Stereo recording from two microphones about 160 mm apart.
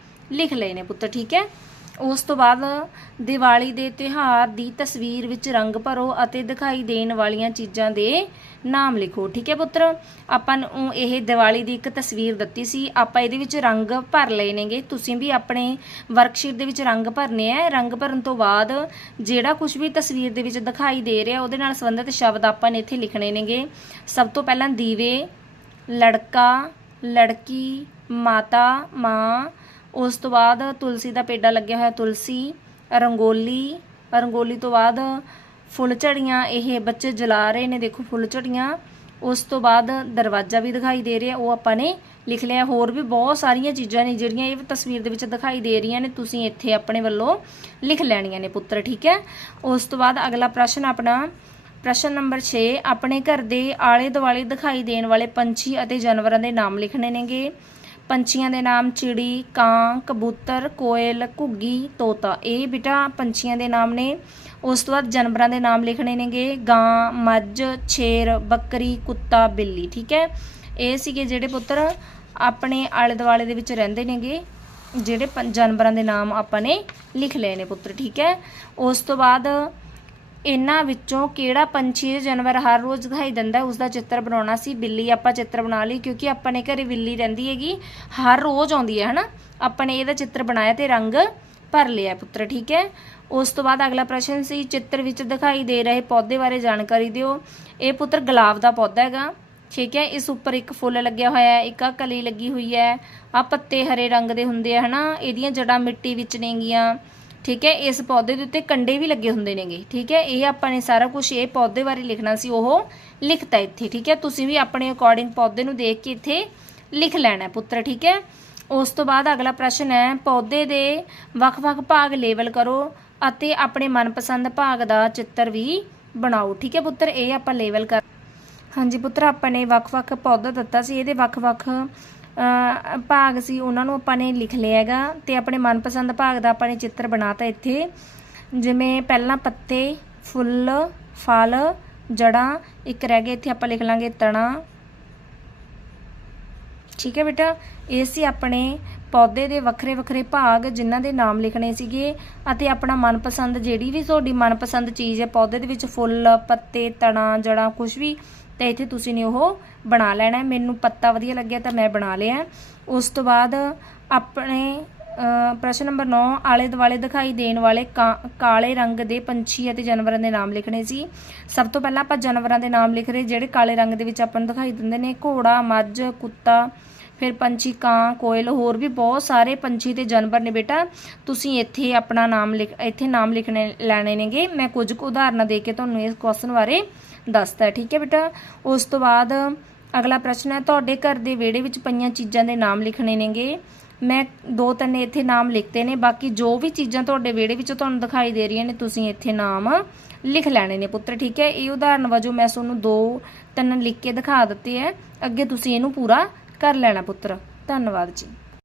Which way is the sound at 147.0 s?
10° right (ahead or behind).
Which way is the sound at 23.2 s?
10° right (ahead or behind).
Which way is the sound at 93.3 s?
10° right (ahead or behind).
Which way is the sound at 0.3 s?
5° right (ahead or behind).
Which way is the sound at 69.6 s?
5° right (ahead or behind).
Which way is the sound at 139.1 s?
15° right (ahead or behind).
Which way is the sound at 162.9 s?
15° right (ahead or behind).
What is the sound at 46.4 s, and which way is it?
A woman's voice, 10° right (ahead or behind).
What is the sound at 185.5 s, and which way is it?
A woman's voice, 10° right (ahead or behind).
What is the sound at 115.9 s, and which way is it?
A woman's voice, 5° right (ahead or behind).